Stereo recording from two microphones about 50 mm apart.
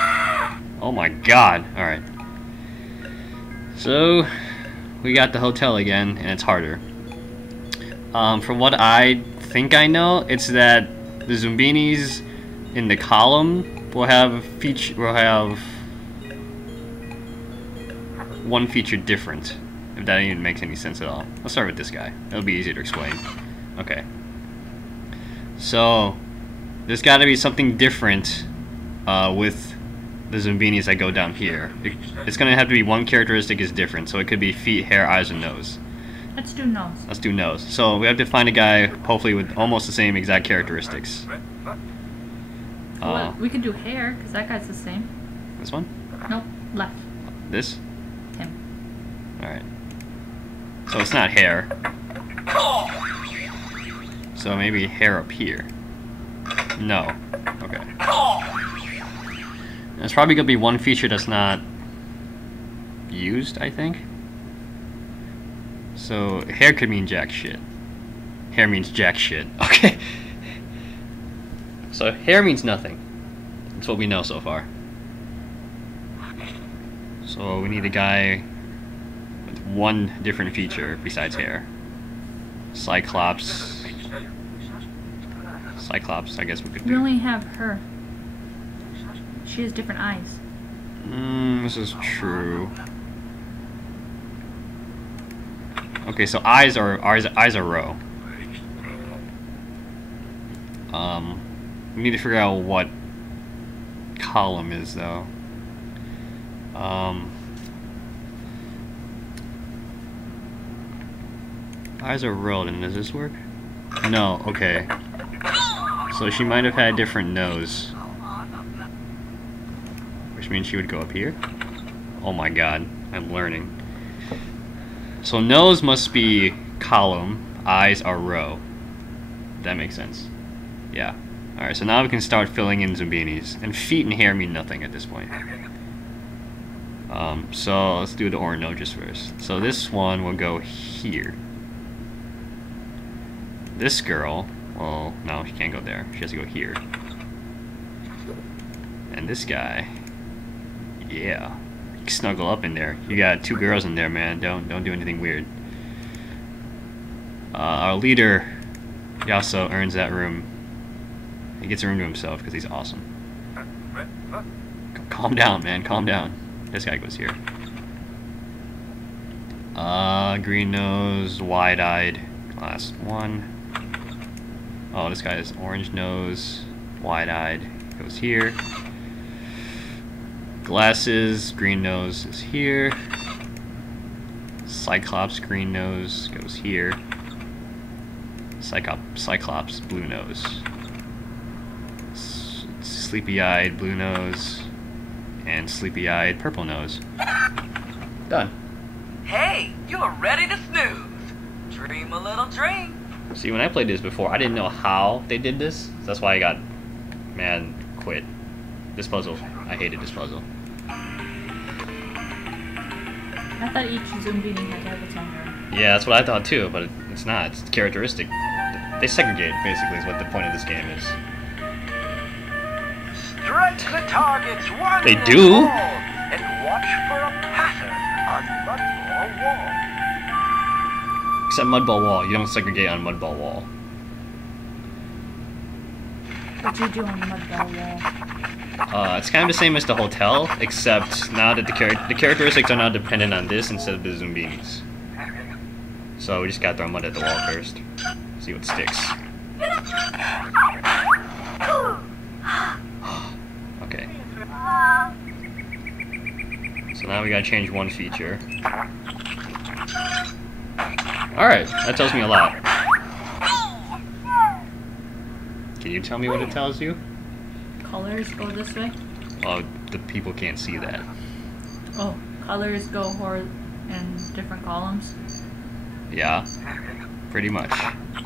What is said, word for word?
Oh my god. Alright. So, we got the hotel again, and it's harder. Um, from what I think I know, it's that the Zombinis in the column will have feature will have one feature different. If that even makes any sense at all. Let's start with this guy. It'll be easier to explain. Okay. So, there's got to be something different uh, with the Zombinis that go down here. It, it's going to have to be one characteristic is different. So it could be feet, hair, eyes, and nose. Let's do nose. Let's do nose. So we have to find a guy, hopefully with almost the same exact characteristics. Well, uh, we could do hair, because that guy's the same. This one? Nope, left. This? Him. Alright. So it's not hair. So maybe hair up here. No. Okay. There's probably going to be one feature that's not used, I think. So, hair could mean jack shit. Hair means jack shit. Okay. So, hair means nothing. That's what we know so far. So, we need a guy with one different feature besides hair. Cyclops. Cyclops, I guess we could do. We only have her. She has different eyes. Mm, this is true. Okay, so eyes are eyes, eyes are row. Um, we need to figure out what column is though. Um, eyes are row. Then does this work? No. Okay. So she might have had a different nose, which means she would go up here. Oh my god, I'm learning. So nose must be column, eyes are row. That makes sense. Yeah. Alright, so now we can start filling in Zombinis. And feet and hair mean nothing at this point. Um, so let's do the ornithologists first. So this one will go here. This girl, well, no, she can't go there. She has to go here. And this guy, yeah. Snuggle up in there. You got two girls in there, man. Don't don't do anything weird. Uh, our leader, Yaso, earns that room. He gets a room to himself because he's awesome. Calm down, man. Calm down. This guy goes here. Uh, green nose, wide-eyed. Last one. Oh, this guy has orange nose, wide-eyed. Goes here. Glasses, green nose is here. Cyclops, green nose, goes here. Cyclop, Cyclops, blue nose. S sleepy-eyed, blue nose. And sleepy-eyed, purple nose. Done. Hey, you are ready to snooze. Dream a little dream. See, when I played this before, I didn't know how they did this. So that's why I got mad and quit. This puzzle. I hated this puzzle. I thought each Zombini had to have its own room. Yeah, that's what I thought too, but it's not. It's characteristic. They segregate, basically, is what the point of this game is. Strike the targets one they do. And watch for a pattern on Mudball Wall. Except Mudball Wall. You don't segregate on Mudball Wall. What do you do on Mudball Wall? Uh, it's kind of the same as the hotel, except now that the, char the characteristics are now dependent on this instead of the Zombinis. So we just gotta throw mud at the wall first. See what sticks. Okay. So now we gotta change one feature. Alright, that tells me a lot. Can you tell me what it tells you? Colors go this way? Oh, the people can't see that. Oh, colors go hor in different columns? Yeah, pretty much.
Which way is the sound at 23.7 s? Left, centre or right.
Centre.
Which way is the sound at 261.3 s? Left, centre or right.
Centre.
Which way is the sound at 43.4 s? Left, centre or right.
Right.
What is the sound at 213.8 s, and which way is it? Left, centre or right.
Speech, right.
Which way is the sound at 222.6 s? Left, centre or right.
Centre.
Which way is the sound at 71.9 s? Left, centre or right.
Centre.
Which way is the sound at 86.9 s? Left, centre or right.
Right.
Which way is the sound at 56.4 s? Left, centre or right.
Centre.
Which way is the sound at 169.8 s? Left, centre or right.
Centre.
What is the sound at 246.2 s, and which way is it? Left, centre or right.
Speech, centre.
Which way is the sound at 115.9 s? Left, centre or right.
Centre.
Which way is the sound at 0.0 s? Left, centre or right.
Centre.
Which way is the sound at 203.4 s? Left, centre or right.
Centre.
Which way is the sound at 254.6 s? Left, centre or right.
Centre.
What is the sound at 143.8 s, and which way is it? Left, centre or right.
Speech, centre.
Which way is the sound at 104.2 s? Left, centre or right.
Centre.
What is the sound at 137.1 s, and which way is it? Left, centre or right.
Speech, centre.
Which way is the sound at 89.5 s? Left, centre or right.
Right.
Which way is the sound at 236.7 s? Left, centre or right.
Centre.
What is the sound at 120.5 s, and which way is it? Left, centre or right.
Speech, centre.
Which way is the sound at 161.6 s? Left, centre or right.
Centre.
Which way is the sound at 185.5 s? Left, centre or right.
Centre.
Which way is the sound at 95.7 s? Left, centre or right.
Centre.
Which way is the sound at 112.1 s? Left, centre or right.
Centre.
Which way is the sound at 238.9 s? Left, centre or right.
Centre.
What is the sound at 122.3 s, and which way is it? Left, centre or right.
Speech, centre.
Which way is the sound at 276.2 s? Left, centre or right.
Centre.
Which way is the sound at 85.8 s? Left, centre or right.
Centre.